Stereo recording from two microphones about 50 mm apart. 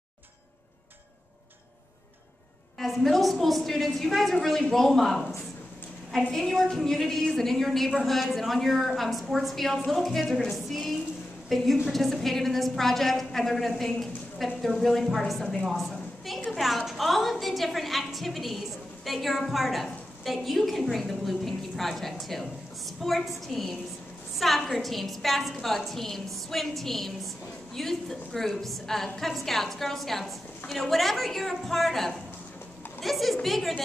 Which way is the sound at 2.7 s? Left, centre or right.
Centre.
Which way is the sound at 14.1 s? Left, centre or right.
Left.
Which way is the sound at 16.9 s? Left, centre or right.
Centre.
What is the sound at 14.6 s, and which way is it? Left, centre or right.
A woman's voice, centre.